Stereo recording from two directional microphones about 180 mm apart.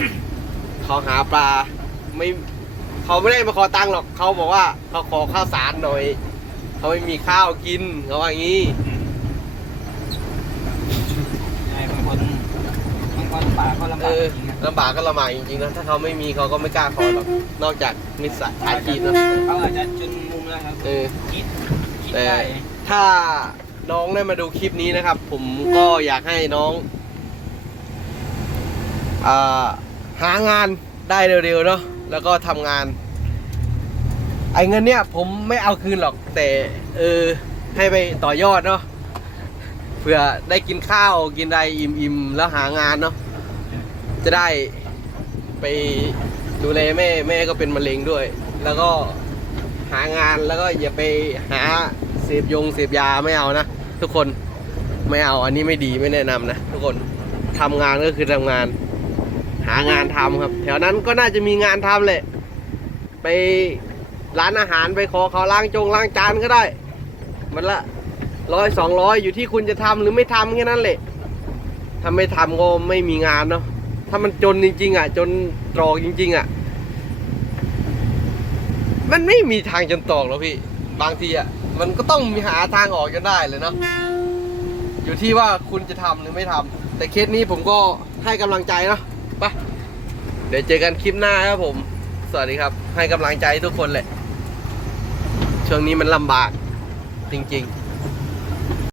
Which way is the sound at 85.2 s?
10° right (ahead or behind).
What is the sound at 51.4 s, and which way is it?
Speech, 5° left (ahead or behind).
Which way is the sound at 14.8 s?
5° right (ahead or behind).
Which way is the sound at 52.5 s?
25° left (ahead or behind).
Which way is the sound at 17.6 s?
10° right (ahead or behind).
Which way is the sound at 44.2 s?
15° left (ahead or behind).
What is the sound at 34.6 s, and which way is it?
A man's voice, centre (ahead or behind).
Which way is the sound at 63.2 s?
5° right (ahead or behind).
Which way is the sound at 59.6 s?
5° right (ahead or behind).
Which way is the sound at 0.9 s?
10° right (ahead or behind).